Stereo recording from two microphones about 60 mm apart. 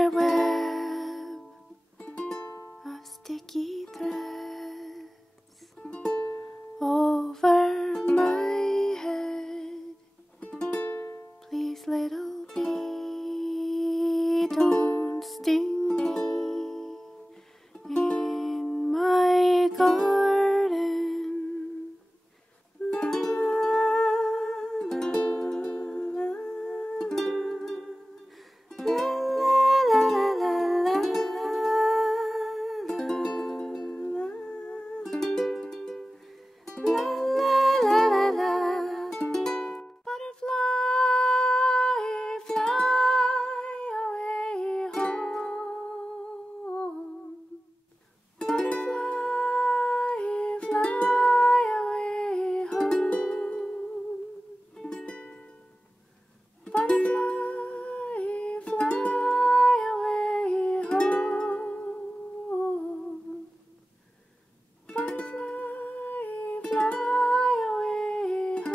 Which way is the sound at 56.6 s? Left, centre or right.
Centre.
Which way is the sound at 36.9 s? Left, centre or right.
Centre.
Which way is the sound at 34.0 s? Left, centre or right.
Centre.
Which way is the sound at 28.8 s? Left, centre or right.
Centre.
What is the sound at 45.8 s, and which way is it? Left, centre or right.
Humming, centre.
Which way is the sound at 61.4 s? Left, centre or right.
Left.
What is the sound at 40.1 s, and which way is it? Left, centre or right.
Female singing, centre.